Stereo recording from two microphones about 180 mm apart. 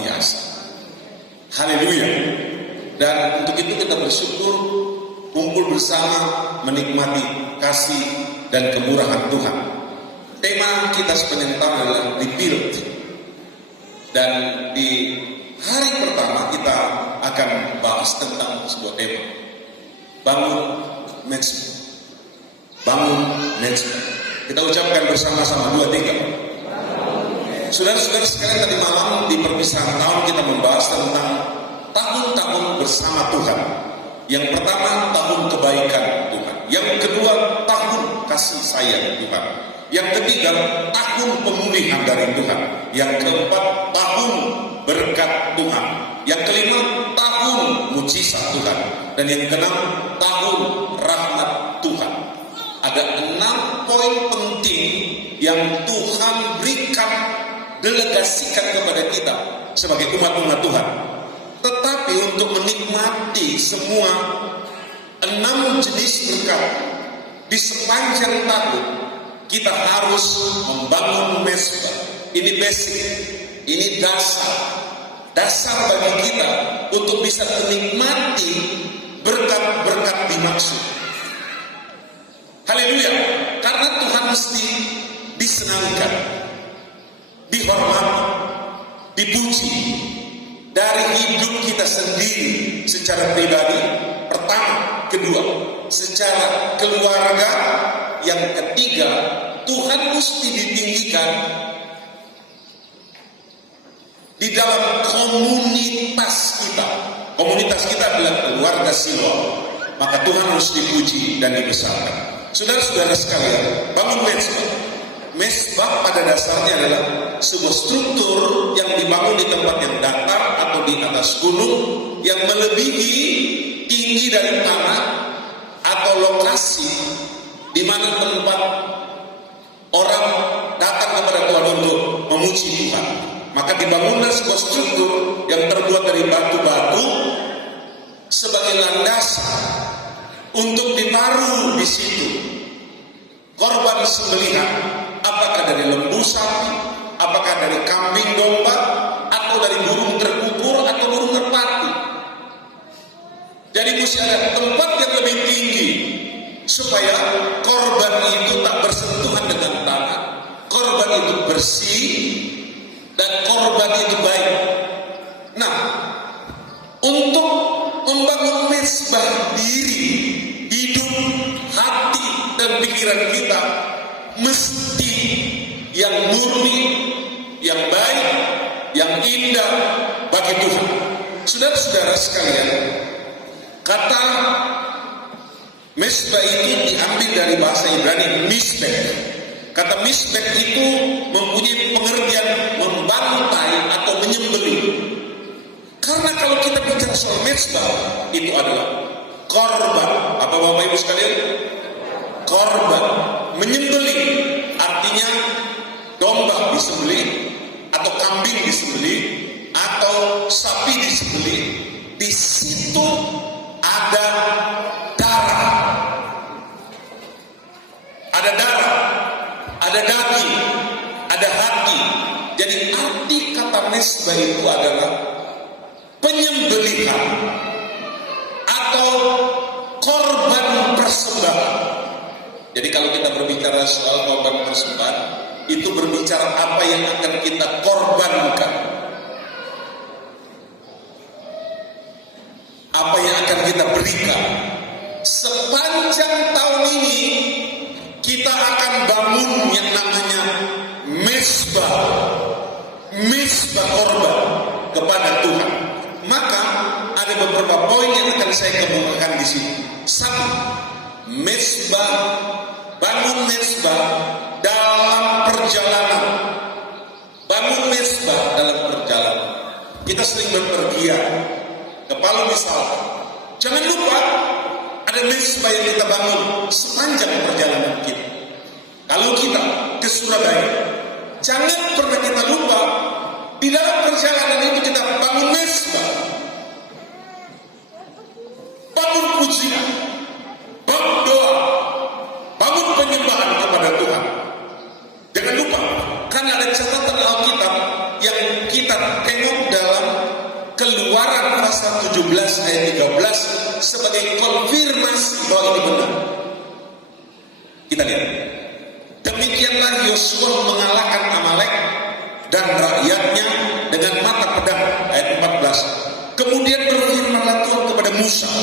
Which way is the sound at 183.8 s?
65° right (ahead or behind).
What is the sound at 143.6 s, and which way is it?
A man's voice, 65° right (ahead or behind).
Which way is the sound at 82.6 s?
65° right (ahead or behind).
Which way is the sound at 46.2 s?
65° right (ahead or behind).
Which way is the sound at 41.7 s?
65° right (ahead or behind).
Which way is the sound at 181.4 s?
65° right (ahead or behind).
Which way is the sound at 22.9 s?
60° right (ahead or behind).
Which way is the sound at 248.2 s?
65° right (ahead or behind).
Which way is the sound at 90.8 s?
65° right (ahead or behind).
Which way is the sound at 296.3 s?
65° right (ahead or behind).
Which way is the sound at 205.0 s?
65° right (ahead or behind).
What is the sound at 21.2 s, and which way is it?
A man's voice, 65° right (ahead or behind).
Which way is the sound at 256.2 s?
65° right (ahead or behind).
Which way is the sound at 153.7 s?
65° right (ahead or behind).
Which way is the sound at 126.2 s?
65° right (ahead or behind).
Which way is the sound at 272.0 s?
65° right (ahead or behind).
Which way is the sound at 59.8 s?
65° right (ahead or behind).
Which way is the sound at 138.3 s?
65° right (ahead or behind).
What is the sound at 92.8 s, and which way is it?
Speech, 65° right (ahead or behind).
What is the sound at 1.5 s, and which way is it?
A man's voice, 65° right (ahead or behind).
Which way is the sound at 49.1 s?
65° right (ahead or behind).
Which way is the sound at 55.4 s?
65° right (ahead or behind).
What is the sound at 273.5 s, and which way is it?
Speech, 65° right (ahead or behind).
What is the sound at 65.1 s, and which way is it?
Speech, 65° right (ahead or behind).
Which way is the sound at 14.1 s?
65° right (ahead or behind).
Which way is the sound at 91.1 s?
65° right (ahead or behind).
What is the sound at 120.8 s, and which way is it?
A man's voice, 65° right (ahead or behind).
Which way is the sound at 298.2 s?
65° right (ahead or behind).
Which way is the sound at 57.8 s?
65° right (ahead or behind).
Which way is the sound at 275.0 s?
65° right (ahead or behind).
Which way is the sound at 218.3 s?
65° right (ahead or behind).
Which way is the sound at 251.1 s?
65° right (ahead or behind).